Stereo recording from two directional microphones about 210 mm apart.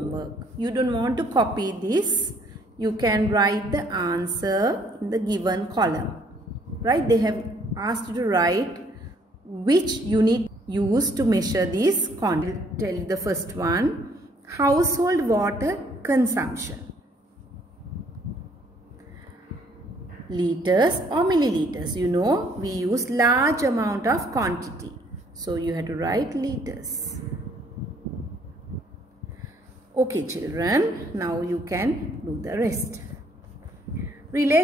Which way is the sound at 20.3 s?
20° right (ahead or behind).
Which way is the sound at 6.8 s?
20° right (ahead or behind).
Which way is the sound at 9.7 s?
20° right (ahead or behind).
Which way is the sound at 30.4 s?
15° right (ahead or behind).